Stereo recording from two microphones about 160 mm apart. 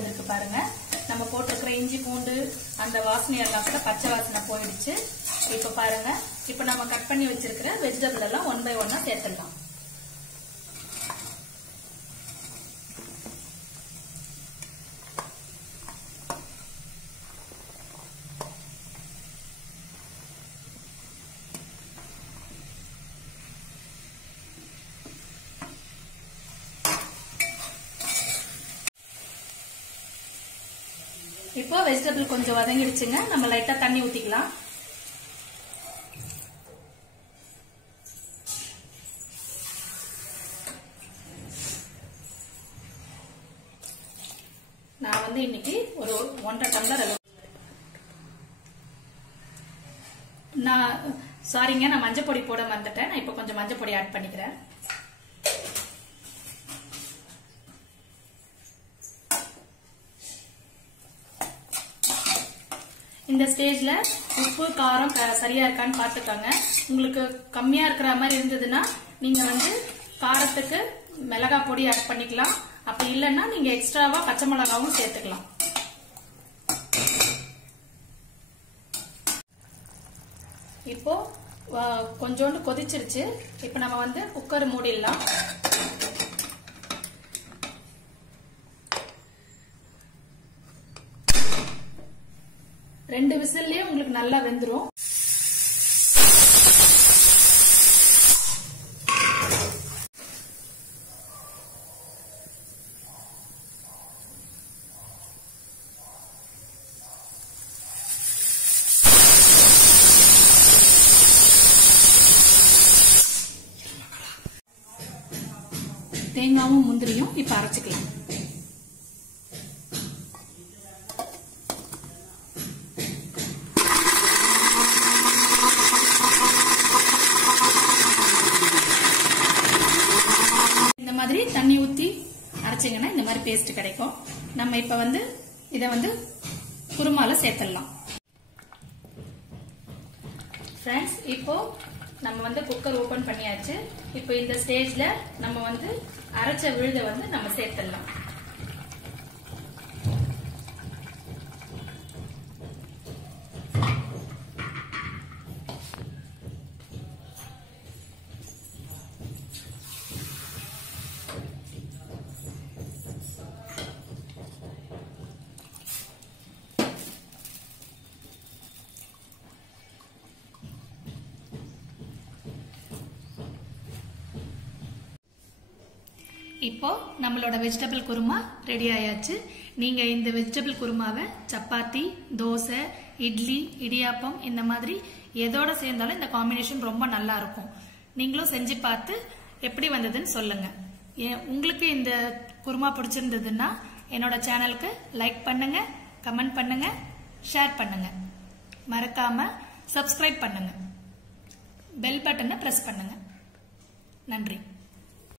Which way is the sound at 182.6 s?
45° right (ahead or behind).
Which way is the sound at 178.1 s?
30° right (ahead or behind).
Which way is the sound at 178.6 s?
45° right (ahead or behind).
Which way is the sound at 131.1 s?
50° left (ahead or behind).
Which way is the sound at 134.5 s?
50° left (ahead or behind).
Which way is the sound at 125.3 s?
Centre (ahead or behind).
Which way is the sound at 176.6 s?
55° right (ahead or behind).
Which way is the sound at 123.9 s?
Centre (ahead or behind).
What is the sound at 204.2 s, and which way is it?
A woman's voice, 45° right (ahead or behind).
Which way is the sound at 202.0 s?
50° right (ahead or behind).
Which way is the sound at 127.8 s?
Centre (ahead or behind).